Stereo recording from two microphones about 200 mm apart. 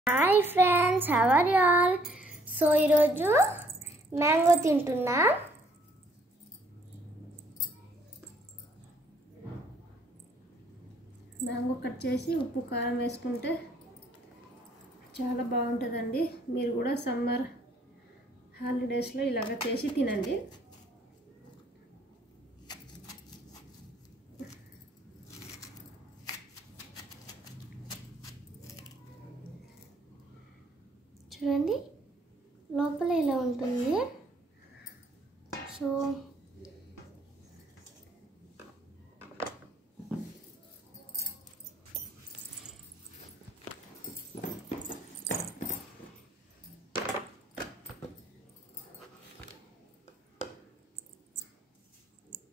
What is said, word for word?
Hi friends, how are you all? So iroju mango tintunna. Mango cut chesi uppu karam veskunte చాలా బాగుంటదండి. మీరు కూడా summer holidays లో ఇలాగ చేసి తినండి. చూడండి లోపల ఇలా ఉంటుంది. సో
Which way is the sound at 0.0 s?
10° right (ahead or behind).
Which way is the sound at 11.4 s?
60° left (ahead or behind).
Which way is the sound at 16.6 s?
55° left (ahead or behind).